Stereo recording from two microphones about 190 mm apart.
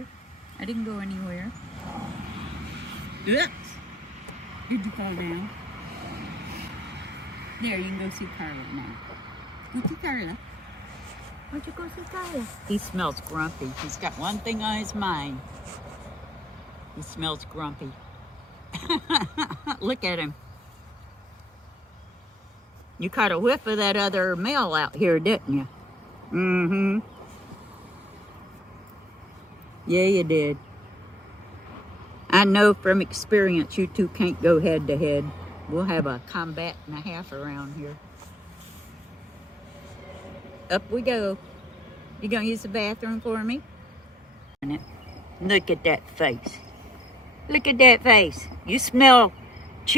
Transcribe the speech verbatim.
I didn't go anywhere. Oops! Did you fall down? There, you can go see Carla now. Go see Carla. Why'd you go see Carla? He smells grumpy. He's got one thing on his mind. He smells grumpy. Look at him. You caught a whiff of that other male out here, didn't you? Mm-hmm. Yeah, you did. I know from experience you two can't go head to head. We'll have a combat and a half around here. Up we go. You gonna use the bathroom for me? Look at that face. Look at that face. You smell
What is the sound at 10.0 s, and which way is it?
Speech, 60° right (ahead or behind).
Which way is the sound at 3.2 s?
65° right (ahead or behind).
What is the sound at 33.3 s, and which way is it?
Speech, 10° right (ahead or behind).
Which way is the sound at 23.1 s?
Centre (ahead or behind).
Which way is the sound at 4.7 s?
60° right (ahead or behind).